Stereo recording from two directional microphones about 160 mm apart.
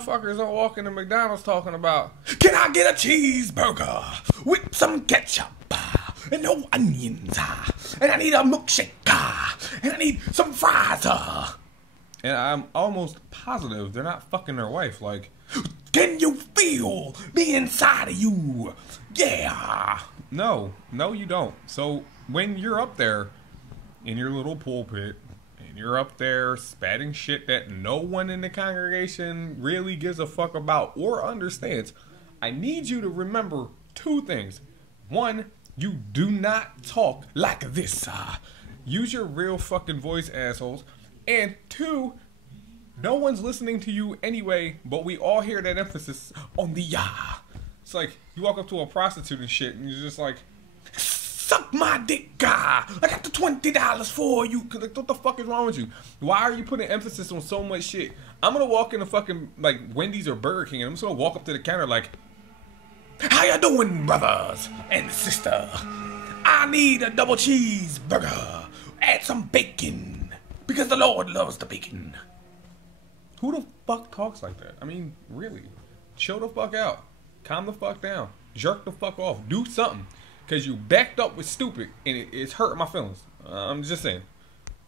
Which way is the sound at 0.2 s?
35° right (ahead or behind).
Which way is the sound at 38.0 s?
15° right (ahead or behind).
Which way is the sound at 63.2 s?
40° right (ahead or behind).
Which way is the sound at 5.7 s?
35° right (ahead or behind).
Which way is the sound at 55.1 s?
30° right (ahead or behind).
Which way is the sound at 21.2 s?
30° right (ahead or behind).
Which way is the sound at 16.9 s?
35° right (ahead or behind).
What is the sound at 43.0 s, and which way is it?
Speech, 40° right (ahead or behind).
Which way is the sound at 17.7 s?
20° right (ahead or behind).